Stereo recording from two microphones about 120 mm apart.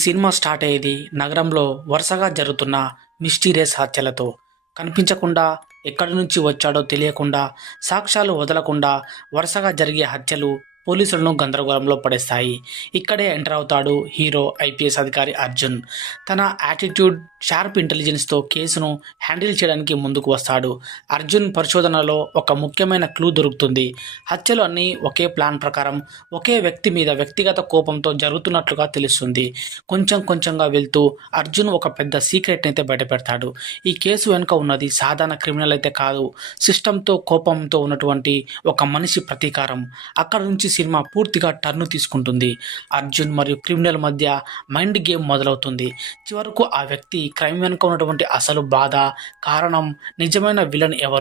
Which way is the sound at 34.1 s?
35° right (ahead or behind).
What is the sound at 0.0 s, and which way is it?
Speech, 30° right (ahead or behind).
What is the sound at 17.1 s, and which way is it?
Speech, 35° right (ahead or behind).